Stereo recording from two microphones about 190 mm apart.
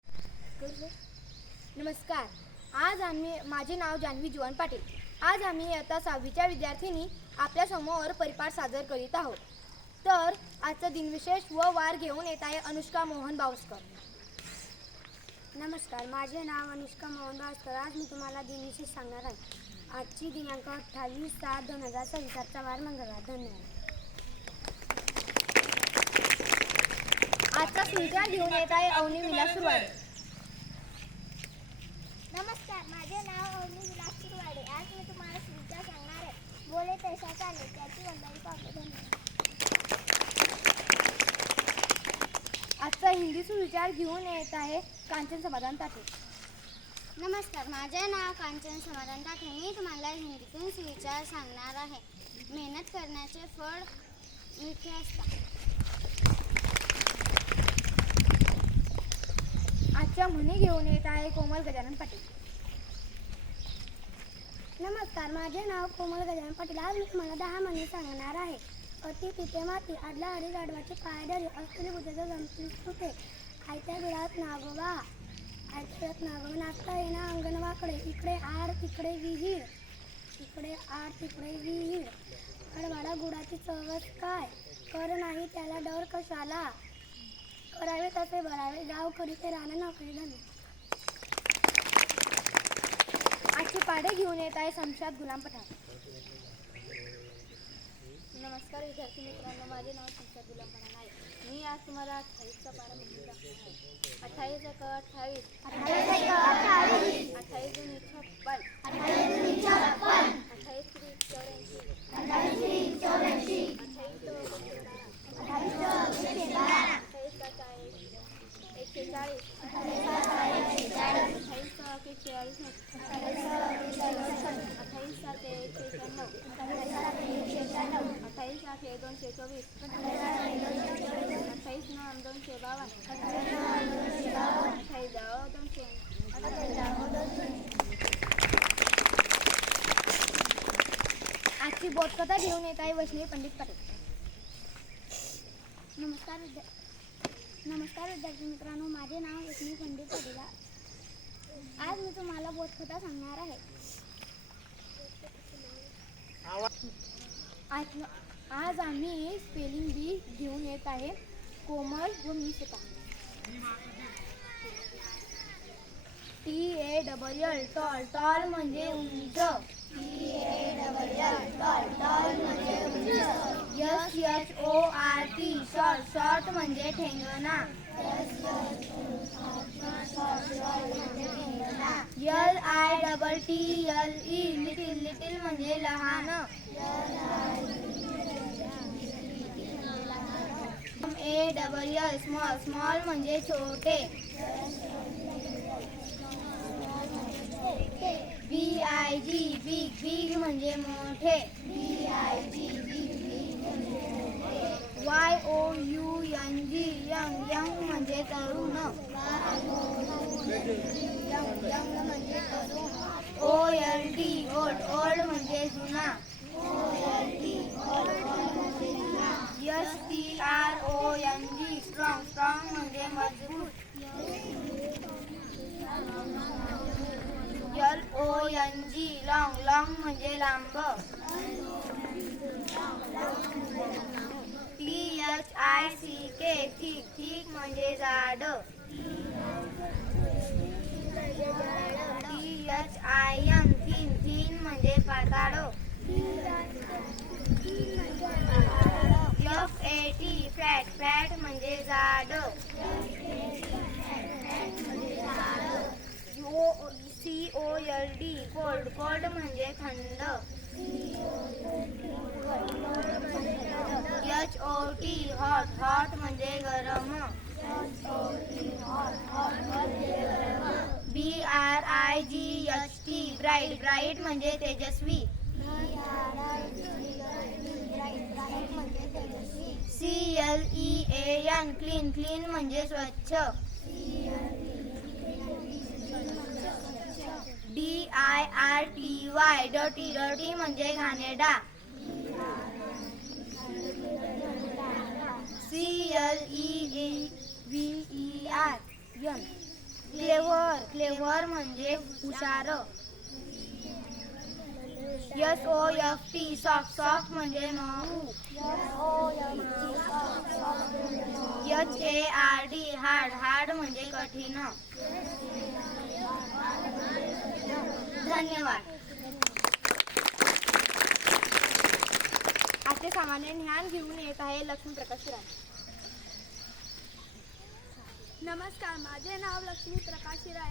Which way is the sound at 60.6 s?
5° right (ahead or behind).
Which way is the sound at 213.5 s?
5° right (ahead or behind).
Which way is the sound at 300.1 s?
Centre (ahead or behind).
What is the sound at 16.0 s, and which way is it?
Speech, 5° left (ahead or behind).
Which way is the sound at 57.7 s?
15° right (ahead or behind).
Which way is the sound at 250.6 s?
10° right (ahead or behind).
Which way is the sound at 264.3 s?
5° right (ahead or behind).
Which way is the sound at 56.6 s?
45° right (ahead or behind).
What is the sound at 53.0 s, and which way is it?
A child's voice, centre (ahead or behind).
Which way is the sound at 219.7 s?
5° right (ahead or behind).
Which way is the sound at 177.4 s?
5° right (ahead or behind).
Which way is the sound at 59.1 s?
50° right (ahead or behind).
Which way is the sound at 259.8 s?
5° right (ahead or behind).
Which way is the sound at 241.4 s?
50° right (ahead or behind).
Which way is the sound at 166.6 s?
5° right (ahead or behind).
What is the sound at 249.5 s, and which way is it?
Female singing, 5° right (ahead or behind).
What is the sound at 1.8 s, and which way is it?
A woman's voice, centre (ahead or behind).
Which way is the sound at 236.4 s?
5° right (ahead or behind).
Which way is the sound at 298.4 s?
Centre (ahead or behind).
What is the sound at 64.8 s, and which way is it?
A child's voice, 5° right (ahead or behind).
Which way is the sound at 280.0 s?
5° right (ahead or behind).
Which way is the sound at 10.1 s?
Centre (ahead or behind).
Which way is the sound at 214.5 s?
Centre (ahead or behind).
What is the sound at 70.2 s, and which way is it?
A child's voice, 5° right (ahead or behind).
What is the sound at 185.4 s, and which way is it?
A child's voice, centre (ahead or behind).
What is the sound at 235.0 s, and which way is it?
Child singing, 5° right (ahead or behind).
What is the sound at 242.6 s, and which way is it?
A child's voice, 10° right (ahead or behind).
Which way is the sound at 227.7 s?
5° right (ahead or behind).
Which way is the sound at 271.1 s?
5° right (ahead or behind).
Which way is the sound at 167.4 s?
Centre (ahead or behind).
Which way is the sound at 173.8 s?
Centre (ahead or behind).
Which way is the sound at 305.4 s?
10° right (ahead or behind).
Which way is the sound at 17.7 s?
5° left (ahead or behind).